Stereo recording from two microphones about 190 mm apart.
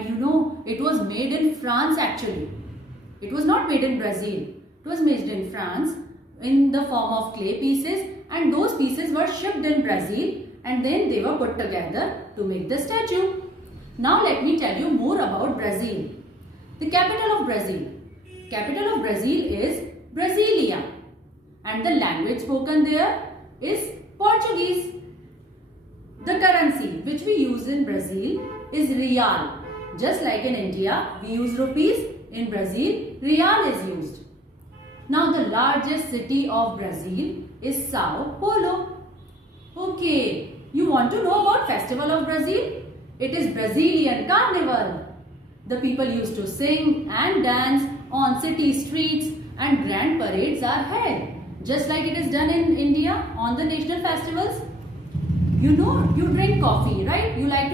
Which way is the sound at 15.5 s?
20° right (ahead or behind).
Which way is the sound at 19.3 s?
20° right (ahead or behind).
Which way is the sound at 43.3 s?
20° right (ahead or behind).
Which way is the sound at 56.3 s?
15° right (ahead or behind).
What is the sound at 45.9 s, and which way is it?
A woman's voice, 20° right (ahead or behind).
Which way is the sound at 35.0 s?
20° right (ahead or behind).